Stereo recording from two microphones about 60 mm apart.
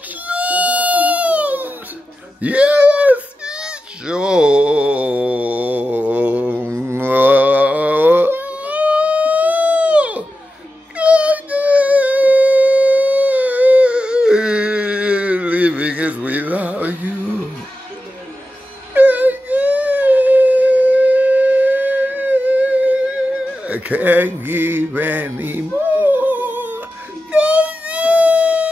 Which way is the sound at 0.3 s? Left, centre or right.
Right.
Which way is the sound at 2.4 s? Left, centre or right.
Right.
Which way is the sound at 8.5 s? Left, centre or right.
Right.